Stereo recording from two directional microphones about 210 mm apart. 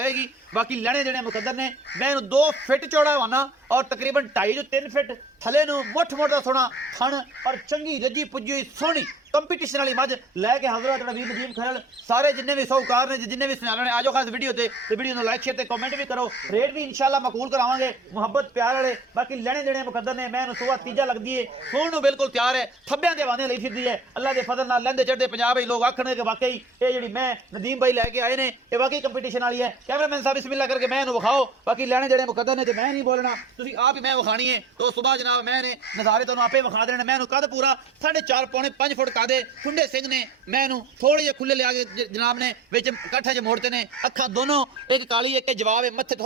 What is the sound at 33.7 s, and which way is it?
A man's voice, 60° right (ahead or behind).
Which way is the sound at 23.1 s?
10° right (ahead or behind).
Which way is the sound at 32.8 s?
50° right (ahead or behind).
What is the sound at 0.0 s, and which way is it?
Speech, 10° right (ahead or behind).